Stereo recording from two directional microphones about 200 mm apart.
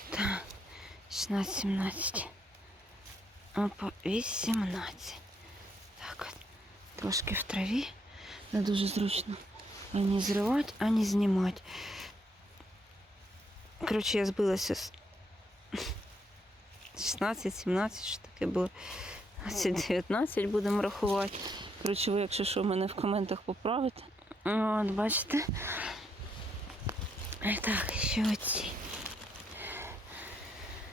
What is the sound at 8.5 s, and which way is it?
Speech, 25° right (ahead or behind).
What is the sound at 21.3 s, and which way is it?
Speech, 25° right (ahead or behind).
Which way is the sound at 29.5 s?
10° right (ahead or behind).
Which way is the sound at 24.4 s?
10° right (ahead or behind).